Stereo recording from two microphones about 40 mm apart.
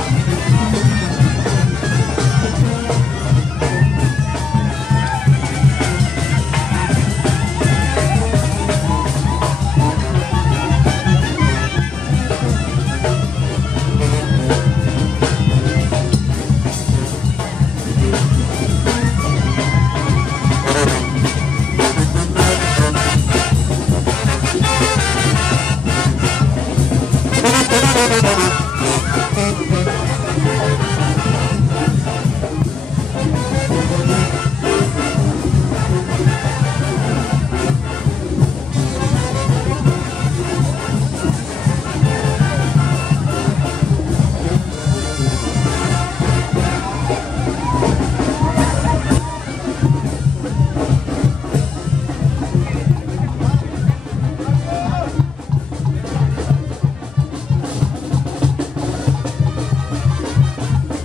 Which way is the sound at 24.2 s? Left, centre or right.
Left.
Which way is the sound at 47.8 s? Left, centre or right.
Centre.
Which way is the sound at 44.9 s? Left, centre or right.
Centre.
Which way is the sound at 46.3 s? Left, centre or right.
Left.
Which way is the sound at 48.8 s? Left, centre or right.
Centre.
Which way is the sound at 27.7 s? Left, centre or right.
Centre.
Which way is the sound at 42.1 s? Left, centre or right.
Centre.